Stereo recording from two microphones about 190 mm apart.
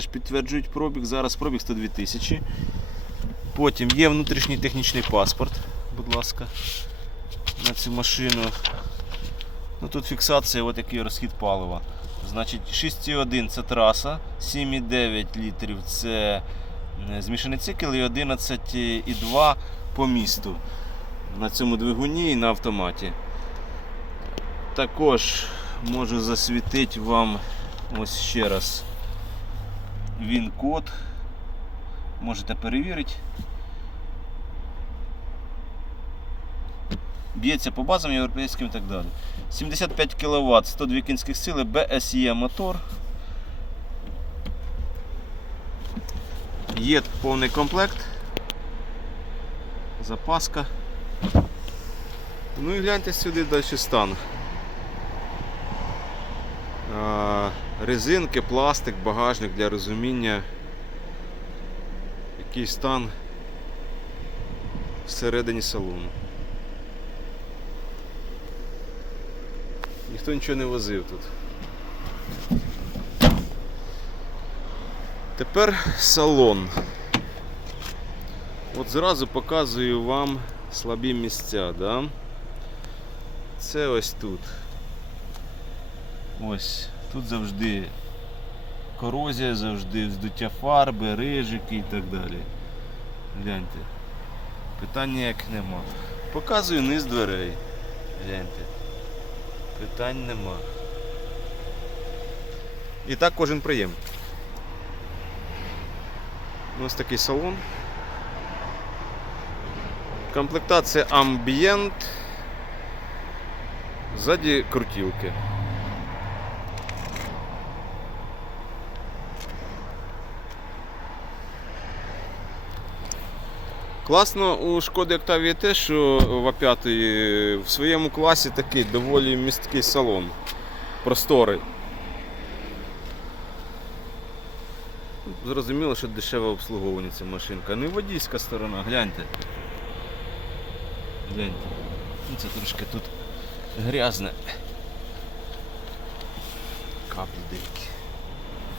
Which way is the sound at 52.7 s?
10° right (ahead or behind).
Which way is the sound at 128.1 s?
15° right (ahead or behind).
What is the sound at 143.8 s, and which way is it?
Speech, 5° right (ahead or behind).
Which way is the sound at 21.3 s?
25° right (ahead or behind).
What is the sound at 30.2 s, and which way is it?
Speech, centre (ahead or behind).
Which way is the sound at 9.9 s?
10° right (ahead or behind).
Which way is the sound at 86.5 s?
Centre (ahead or behind).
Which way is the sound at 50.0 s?
Centre (ahead or behind).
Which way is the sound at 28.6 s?
35° right (ahead or behind).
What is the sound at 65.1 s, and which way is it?
Speech, centre (ahead or behind).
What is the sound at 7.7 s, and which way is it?
Speech, 10° right (ahead or behind).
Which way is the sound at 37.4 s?
Centre (ahead or behind).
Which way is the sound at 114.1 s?
5° right (ahead or behind).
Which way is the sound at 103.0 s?
Centre (ahead or behind).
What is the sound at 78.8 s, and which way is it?
Speech, centre (ahead or behind).